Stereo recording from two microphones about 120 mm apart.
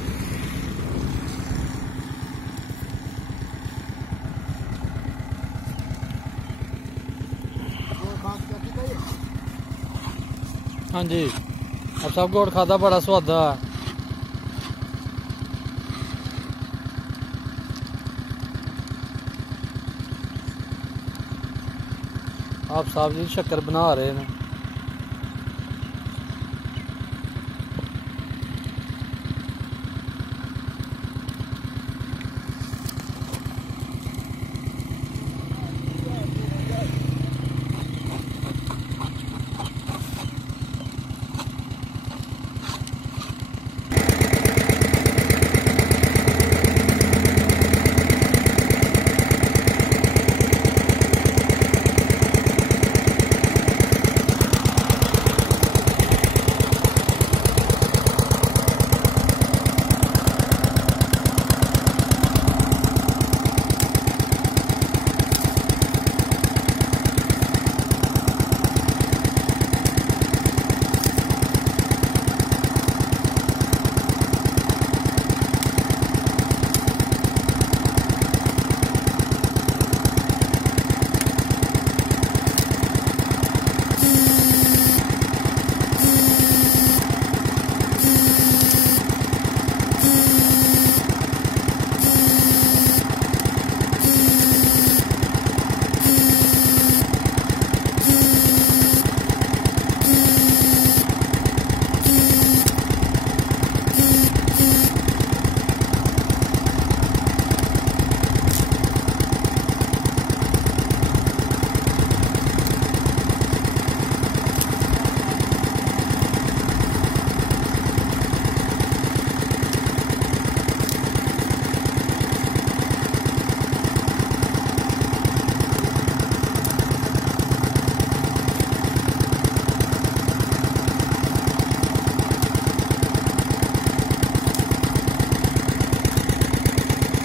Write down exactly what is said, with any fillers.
हाँ जी, अब सब गुड़ खादा बड़ा स्वादा है। आप साहब जी शक्कर बना रहे हैं।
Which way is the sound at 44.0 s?
90° left.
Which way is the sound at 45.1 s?
90° left.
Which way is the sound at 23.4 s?
25° left (ahead or behind).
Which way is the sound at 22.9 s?
10° left (ahead or behind).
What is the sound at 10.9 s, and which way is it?
Speech, centre (ahead or behind).